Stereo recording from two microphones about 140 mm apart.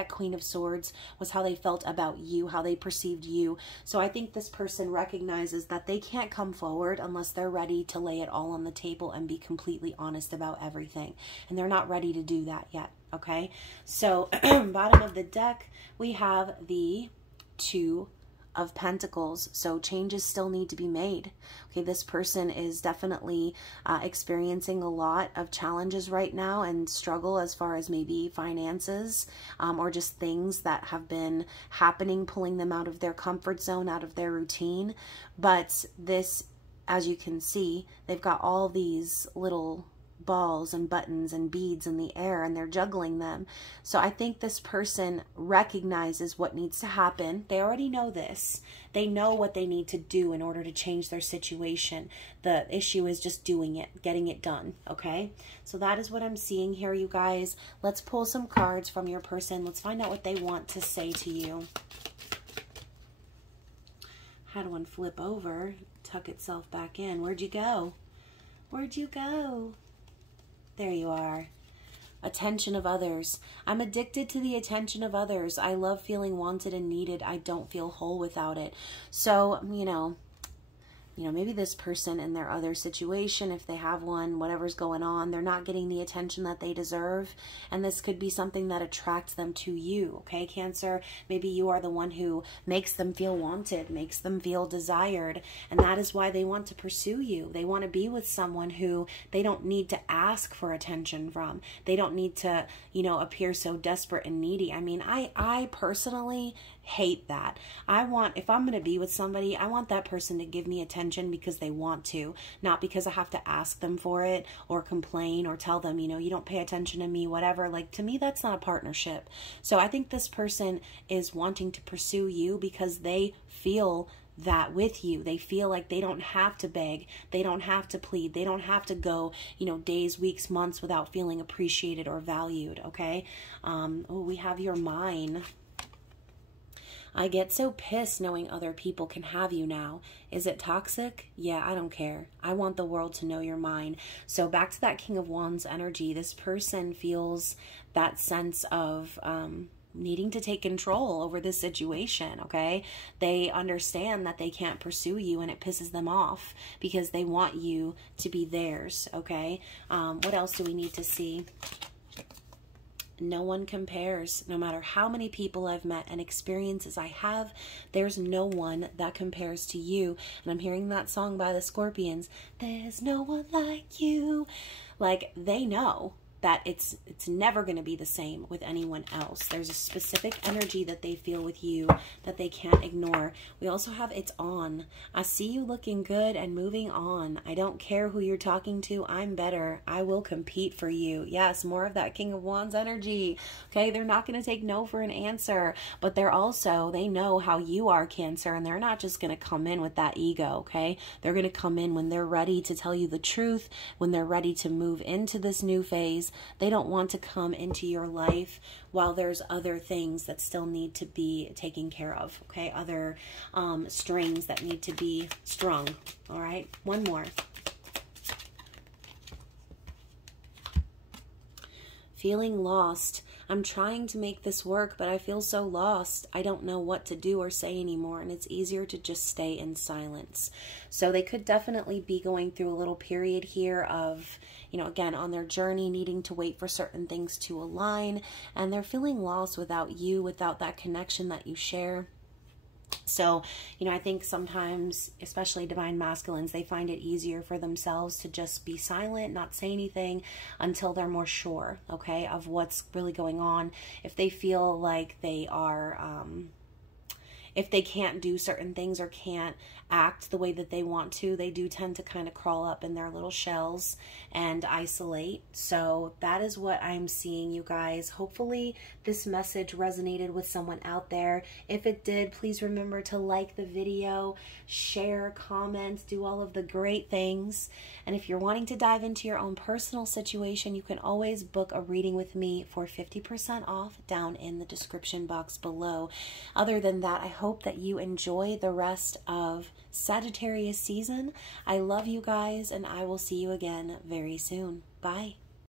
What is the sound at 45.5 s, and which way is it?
A woman's voice, 25° right (ahead or behind).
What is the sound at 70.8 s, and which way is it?
Speech, 50° right (ahead or behind).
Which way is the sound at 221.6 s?
40° right (ahead or behind).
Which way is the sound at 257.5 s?
50° right (ahead or behind).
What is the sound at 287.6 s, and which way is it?
Speech, 15° right (ahead or behind).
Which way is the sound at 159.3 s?
55° right (ahead or behind).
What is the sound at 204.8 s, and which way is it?
Speech, 40° right (ahead or behind).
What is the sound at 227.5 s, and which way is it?
Speech, 45° right (ahead or behind).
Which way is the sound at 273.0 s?
75° right (ahead or behind).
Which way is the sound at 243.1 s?
50° right (ahead or behind).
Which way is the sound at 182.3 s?
55° right (ahead or behind).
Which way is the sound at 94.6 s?
45° right (ahead or behind).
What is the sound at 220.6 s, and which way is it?
Typing, 55° right (ahead or behind).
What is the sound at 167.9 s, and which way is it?
Speech, 55° right (ahead or behind).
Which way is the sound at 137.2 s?
45° right (ahead or behind).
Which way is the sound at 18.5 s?
25° right (ahead or behind).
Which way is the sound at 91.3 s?
55° right (ahead or behind).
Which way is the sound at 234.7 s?
45° right (ahead or behind).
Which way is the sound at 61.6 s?
25° right (ahead or behind).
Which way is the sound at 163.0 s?
50° right (ahead or behind).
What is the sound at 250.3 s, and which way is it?
Speech, 60° right (ahead or behind).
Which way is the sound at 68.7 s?
50° right (ahead or behind).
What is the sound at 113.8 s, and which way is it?
Speech, 55° right (ahead or behind).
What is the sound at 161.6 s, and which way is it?
Shuffling cards, 40° right (ahead or behind).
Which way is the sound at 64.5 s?
45° right (ahead or behind).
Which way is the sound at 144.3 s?
65° right (ahead or behind).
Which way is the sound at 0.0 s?
35° right (ahead or behind).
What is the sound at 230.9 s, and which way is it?
Speech, 85° right.